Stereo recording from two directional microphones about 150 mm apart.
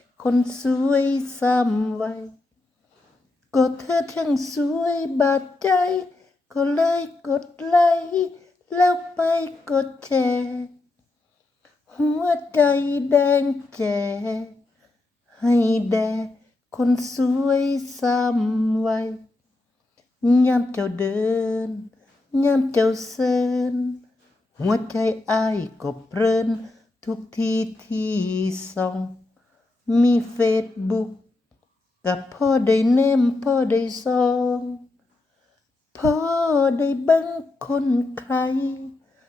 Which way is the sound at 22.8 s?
20° right (ahead or behind).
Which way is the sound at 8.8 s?
20° right (ahead or behind).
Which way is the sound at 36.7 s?
10° left (ahead or behind).